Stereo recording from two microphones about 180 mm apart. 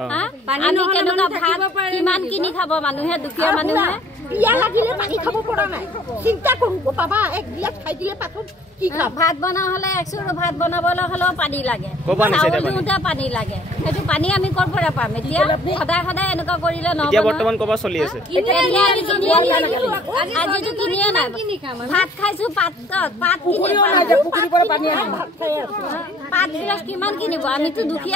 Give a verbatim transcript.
পানী কেনেকুৱা ভাত কিমান কিনি খাব মানুহে দুখীয়া মানুহে বিয়া লাগিলে পানী খাব পৰা নাই চিন্তা কৰিব বাবা এক গিলাচ খাই দিলে পাছত কি খাব ভাত বনা হলে একচুৰ ভাত বনাবলৈ হলে পানী লাগে চাউলতে পানী লাগে সেইটো পানী আমি কৰ পৰা পাম এতিয়া সদায় সদায় এনেকুৱা কৰিলে নহব এতিয়া বৰ্তমান কবা চলি আছে আজিটো কিনিয়ে নাই ভাত খাইছো পাতত পাত কিনিব পুখুৰী পৰা পানী আনি ভাত খাই আছো পাত কিমান কিনিব আমিতো দুখীয়া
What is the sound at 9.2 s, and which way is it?
Speech, 15° left (ahead or behind).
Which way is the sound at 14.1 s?
5° left (ahead or behind).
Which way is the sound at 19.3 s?
30° left (ahead or behind).